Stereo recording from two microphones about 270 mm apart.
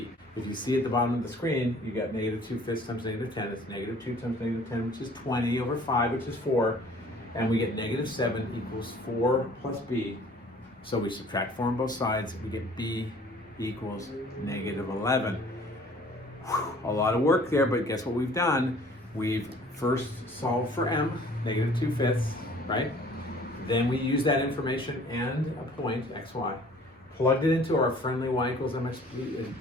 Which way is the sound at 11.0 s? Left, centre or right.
Centre.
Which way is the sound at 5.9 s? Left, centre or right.
Centre.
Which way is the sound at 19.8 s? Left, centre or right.
Centre.